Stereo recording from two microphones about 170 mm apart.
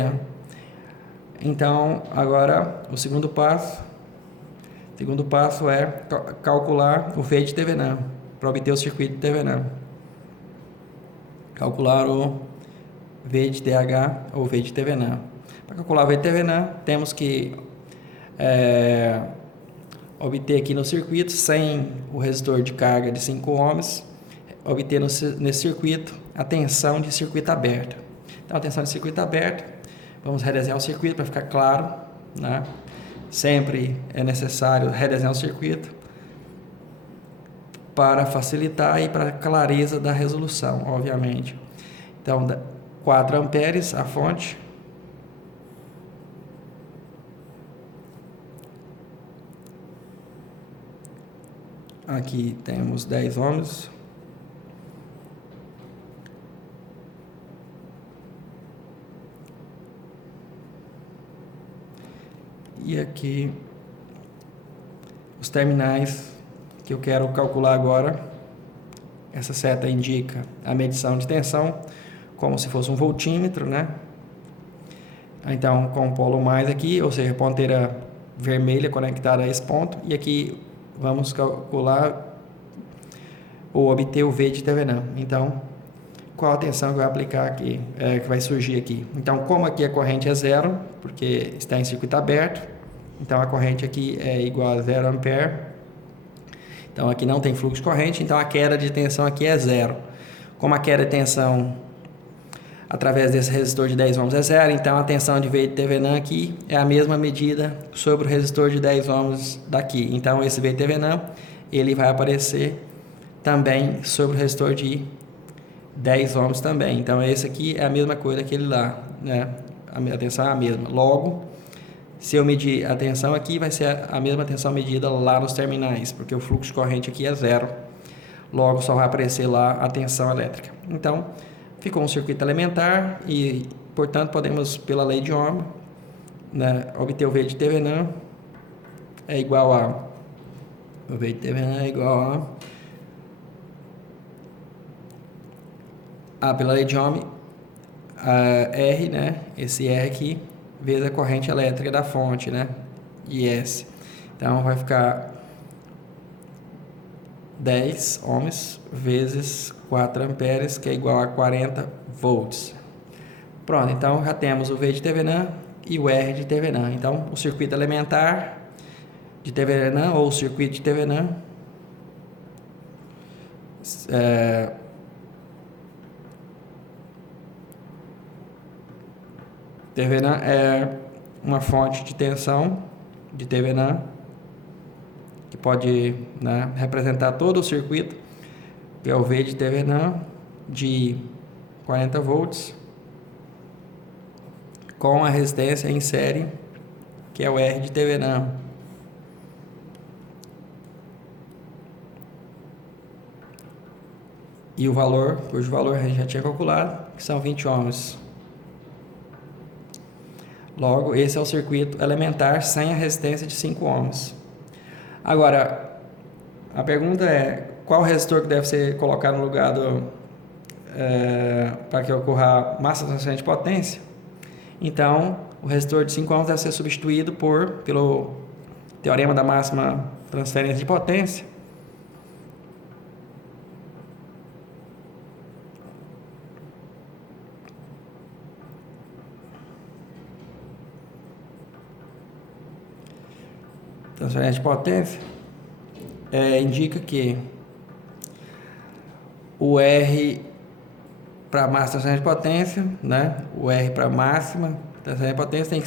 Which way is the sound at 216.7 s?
60° left (ahead or behind).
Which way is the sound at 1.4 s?
55° left (ahead or behind).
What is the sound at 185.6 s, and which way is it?
Speech, 60° left (ahead or behind).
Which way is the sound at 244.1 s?
45° left (ahead or behind).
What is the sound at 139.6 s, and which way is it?
A man's voice, 55° left (ahead or behind).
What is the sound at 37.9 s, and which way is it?
A man's voice, 55° left (ahead or behind).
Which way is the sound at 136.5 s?
60° left (ahead or behind).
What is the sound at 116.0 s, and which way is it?
A man's voice, 55° left (ahead or behind).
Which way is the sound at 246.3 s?
50° left (ahead or behind).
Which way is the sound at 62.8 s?
55° left (ahead or behind).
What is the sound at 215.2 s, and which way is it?
Speech, 45° left (ahead or behind).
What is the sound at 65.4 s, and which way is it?
Speech, 55° left (ahead or behind).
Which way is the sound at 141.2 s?
65° left (ahead or behind).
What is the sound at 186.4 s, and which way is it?
Speech, 60° left (ahead or behind).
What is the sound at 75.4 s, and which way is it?
Speech, 55° left (ahead or behind).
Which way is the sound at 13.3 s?
55° left (ahead or behind).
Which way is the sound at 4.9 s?
55° left (ahead or behind).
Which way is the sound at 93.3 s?
60° left (ahead or behind).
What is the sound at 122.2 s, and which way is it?
Speech, 60° left (ahead or behind).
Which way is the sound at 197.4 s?
50° left (ahead or behind).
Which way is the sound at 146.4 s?
60° left (ahead or behind).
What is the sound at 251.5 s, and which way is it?
A man's voice, 60° left (ahead or behind).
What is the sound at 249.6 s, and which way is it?
Speech, 45° left (ahead or behind).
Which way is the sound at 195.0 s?
55° left (ahead or behind).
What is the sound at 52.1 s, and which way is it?
Speech, 55° left (ahead or behind).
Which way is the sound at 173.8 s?
55° left (ahead or behind).